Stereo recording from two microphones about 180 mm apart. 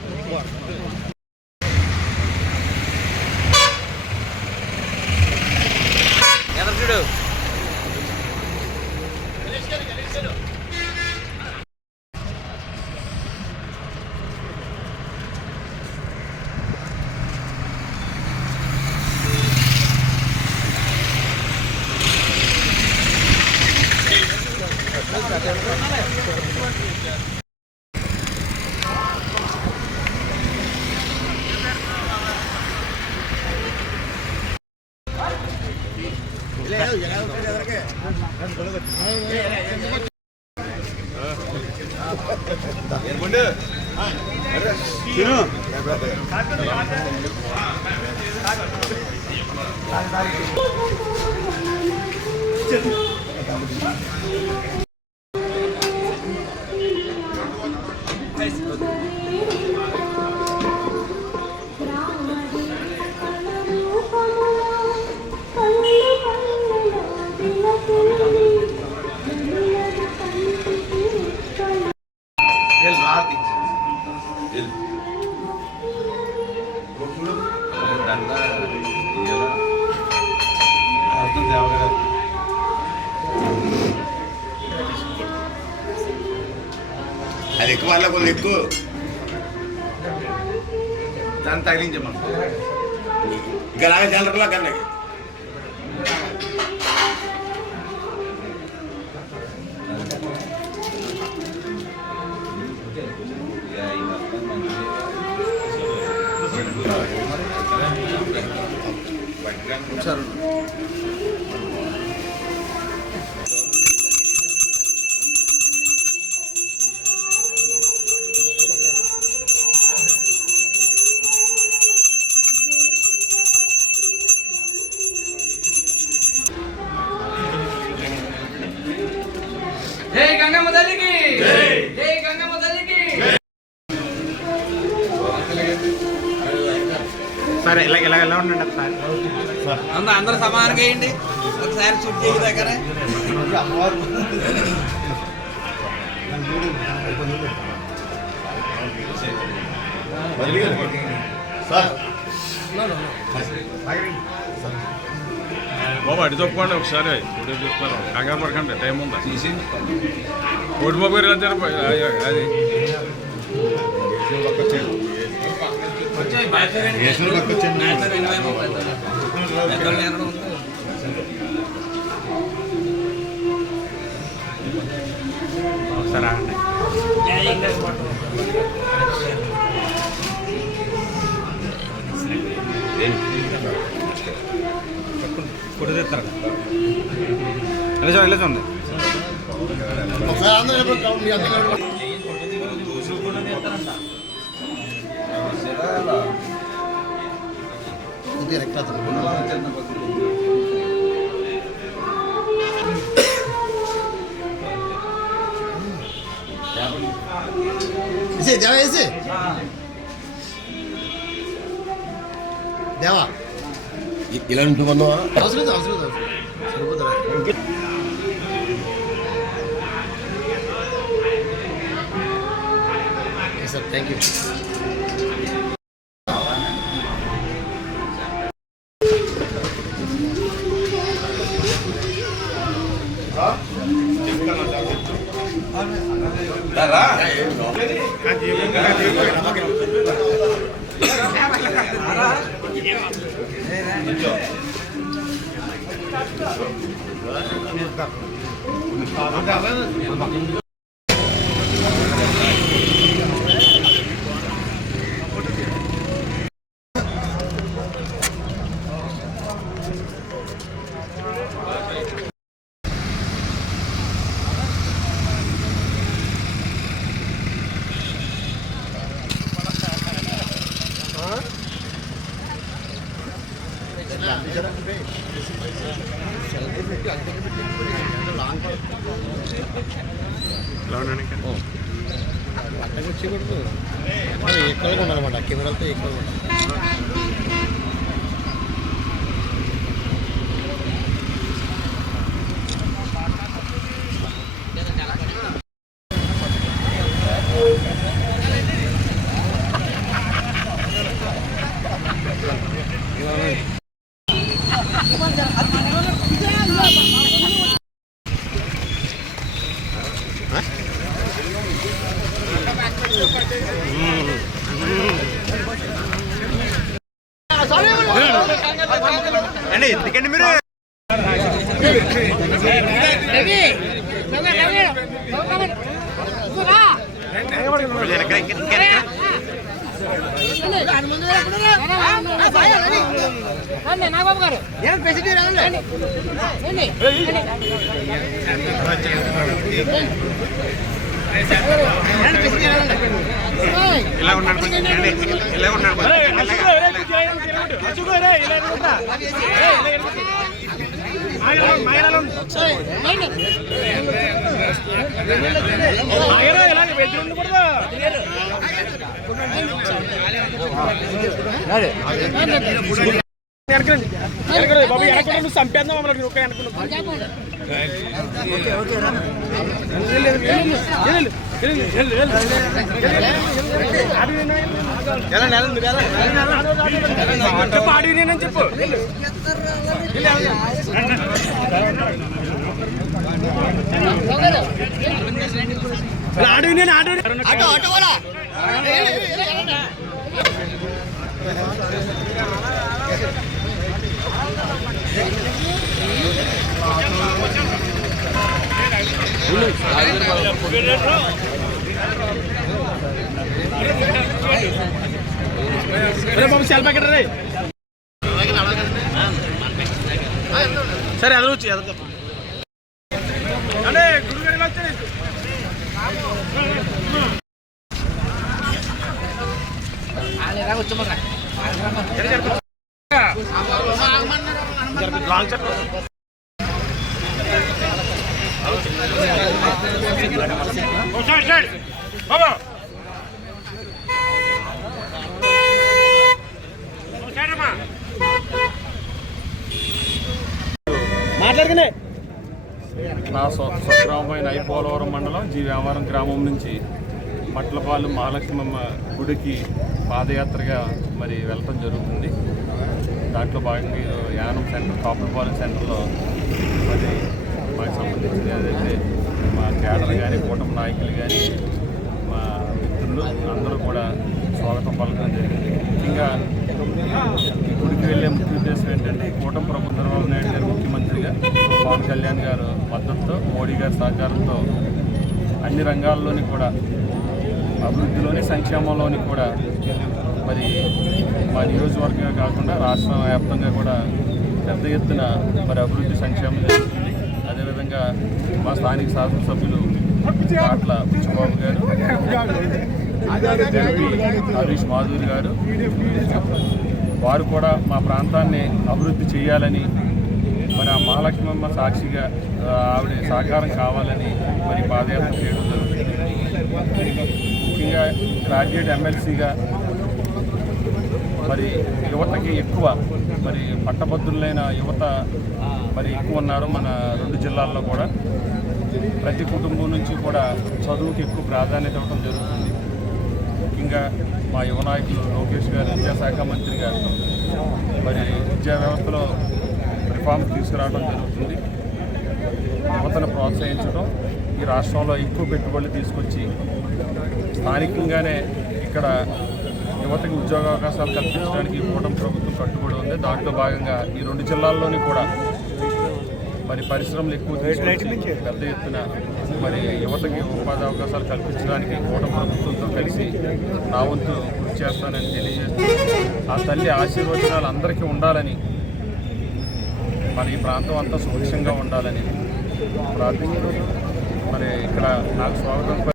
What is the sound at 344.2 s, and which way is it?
Speech, 5° right (ahead or behind).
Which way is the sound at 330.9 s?
60° left (ahead or behind).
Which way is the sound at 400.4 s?
35° right (ahead or behind).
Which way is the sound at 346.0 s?
30° left (ahead or behind).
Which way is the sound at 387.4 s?
45° right (ahead or behind).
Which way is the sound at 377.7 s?
25° left (ahead or behind).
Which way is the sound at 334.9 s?
50° left (ahead or behind).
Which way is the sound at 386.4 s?
45° left (ahead or behind).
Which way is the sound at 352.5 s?
35° right (ahead or behind).